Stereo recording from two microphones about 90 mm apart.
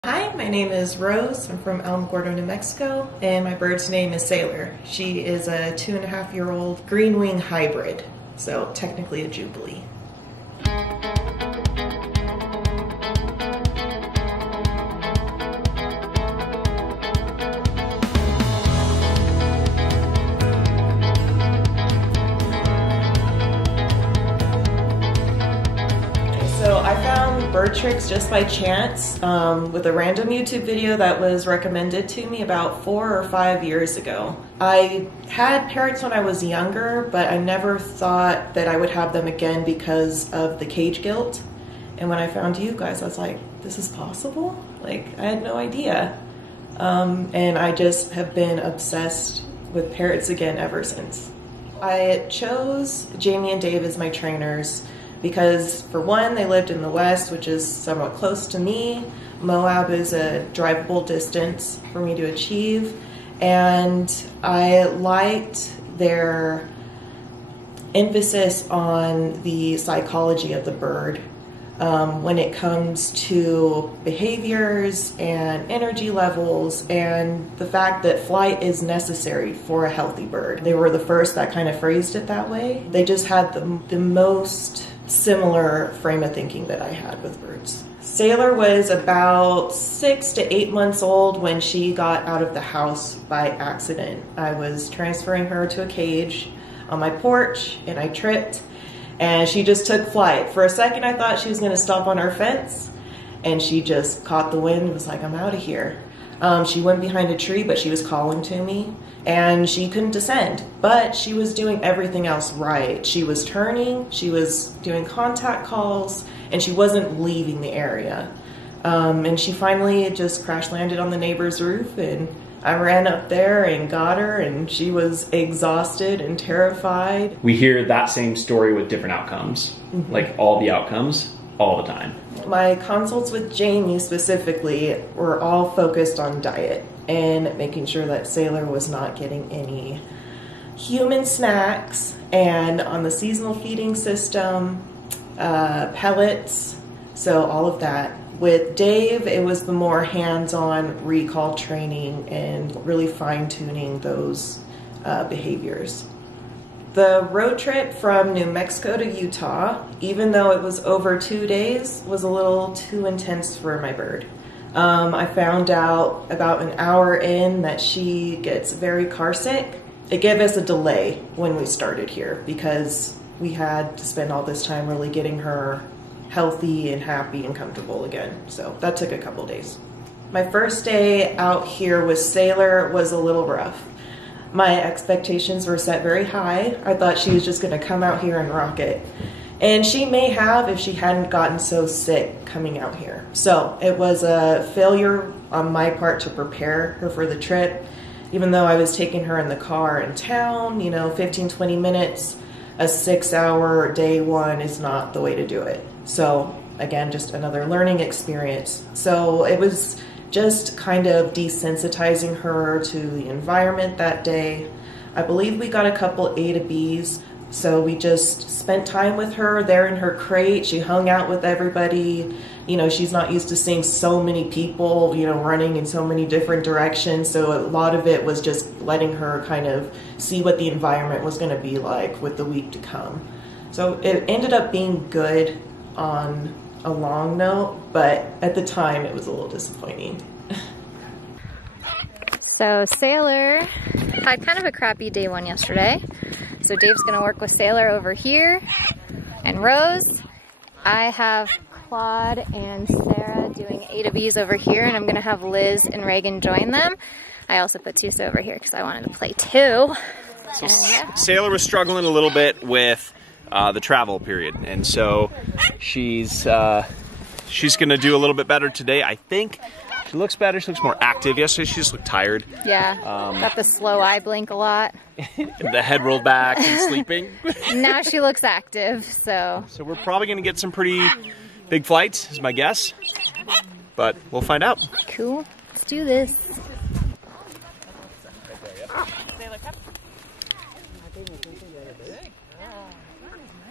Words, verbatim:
Hi, my name is Rose. I'm from Alamogordo, New Mexico, and my bird's name is Sailor. She is a two and a half year old green wing hybrid, so technically a Jubilee. So I found Bird Tricks just by chance um, with a random YouTube video that was recommended to me about four or five years ago. I had parrots when I was younger, but I never thought that I would have them again because of the cage guilt. And when I found you guys, I was like, this is possible? Like, I had no idea. Um, and I just have been obsessed with parrots again ever since. I chose Jamie and Dave as my trainers because, for one, they lived in the West, which is somewhat close to me. Moab is a drivable distance for me to achieve. And I liked their emphasis on the psychology of the bird um, when it comes to behaviors and energy levels and the fact that flight is necessary for a healthy bird. They were the first that kind of phrased it that way. They just had the, the most similar frame of thinking that I had with birds. Sailor was about six to eight months old when she got out of the house by accident. I was transferring her to a cage on my porch and I tripped and she just took flight. For a second I thought she was going to stop on our fence and she just caught the wind and was like, I'm out of here. Um, she went behind a tree, but she was calling to me and she couldn't descend, but she was doing everything else right. She was turning, she was doing contact calls, and she wasn't leaving the area. Um, and she finally just crash landed on the neighbor's roof, and I ran up there and got her, and she was exhausted and terrified. We hear that same story with different outcomes, mm-hmm. like all the outcomes, all the time. My consults with Jamie specifically were all focused on diet and making sure that Sailor was not getting any human snacks, and on the seasonal feeding system, uh, pellets, so all of that. With Dave, it was the more hands-on recall training and really fine-tuning those uh, behaviors. The road trip from New Mexico to Utah, even though it was over two days, was a little too intense for my bird. Um, I found out about an hour in that she gets very car sick. It gave us a delay when we started here because we had to spend all this time really getting her healthy and happy and comfortable again. So that took a couple days. My first day out here with Sailor was a little rough. My expectations were set very high. I thought she was just gonna come out here and rock it. And she may have if she hadn't gotten so sick coming out here. So it was a failure on my part to prepare her for the trip. Even though I was taking her in the car in town, you know, fifteen, twenty minutes, a six hour day one is not the way to do it. So again, just another learning experience. So it was just kind of desensitizing her to the environment that day. I believe we got a couple A to B's. So we just spent time with her there in her crate. She hung out with everybody. You know, she's not used to seeing so many people, you know, running in so many different directions. So a lot of it was just letting her kind of see what the environment was going to be like with the week to come. So it ended up being good on a long note, but at the time it was a little disappointing. So Sailor had kind of a crappy day one yesterday. So Dave's gonna work with Sailor over here, and Rose. I have Claude and Sarah doing A to B's over here, and I'm gonna have Liz and Reagan join them. I also put Tusa over here because I wanted to play too. So and, yeah. Sailor was struggling a little bit with uh, the travel period, and so she's uh, she's gonna do a little bit better today, I think. She looks better, she looks more active. Yesterday she just looked tired. Yeah, um, got the slow eye blink a lot. The head rolled back and sleeping. Now she looks active, so. So we're probably gonna get some pretty big flights, is my guess. But we'll find out. Cool, let's do this.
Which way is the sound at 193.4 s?
10° left (ahead or behind).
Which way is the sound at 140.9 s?
10° left (ahead or behind).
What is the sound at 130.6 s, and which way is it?
Speech, 10° right (ahead or behind).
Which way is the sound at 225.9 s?
15° left (ahead or behind).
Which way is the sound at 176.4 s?
15° left (ahead or behind).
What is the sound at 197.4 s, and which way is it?
Speech, 15° left (ahead or behind).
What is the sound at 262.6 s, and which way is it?
Speech, 10° right (ahead or behind).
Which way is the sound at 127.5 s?
10° right (ahead or behind).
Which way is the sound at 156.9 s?
10° left (ahead or behind).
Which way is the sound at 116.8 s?
10° left (ahead or behind).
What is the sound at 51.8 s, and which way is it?
Speech, 10° left (ahead or behind).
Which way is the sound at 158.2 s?
10° left (ahead or behind).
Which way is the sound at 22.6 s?
Centre (ahead or behind).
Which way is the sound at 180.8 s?
10° left (ahead or behind).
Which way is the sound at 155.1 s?
10° left (ahead or behind).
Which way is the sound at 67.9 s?
5° left (ahead or behind).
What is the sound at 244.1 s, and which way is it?
Speech, 20° left (ahead or behind).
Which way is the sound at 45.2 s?
10° left (ahead or behind).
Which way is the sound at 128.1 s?
20° right (ahead or behind).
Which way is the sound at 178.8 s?
15° left (ahead or behind).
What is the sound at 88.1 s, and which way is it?
Speech, 10° left (ahead or behind).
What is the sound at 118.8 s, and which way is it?
A woman's voice, 10° left (ahead or behind).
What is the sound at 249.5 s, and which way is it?
Speech, 25° left (ahead or behind).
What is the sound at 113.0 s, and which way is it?
A woman's voice, 10° left (ahead or behind).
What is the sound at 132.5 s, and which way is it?
A woman's voice, 10° left (ahead or behind).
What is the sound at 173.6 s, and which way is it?
A woman's voice, 15° left (ahead or behind).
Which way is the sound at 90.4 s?
15° left (ahead or behind).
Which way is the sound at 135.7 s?
15° left (ahead or behind).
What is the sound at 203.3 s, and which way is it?
A woman's voice, 10° left (ahead or behind).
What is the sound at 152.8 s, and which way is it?
Speech, 10° left (ahead or behind).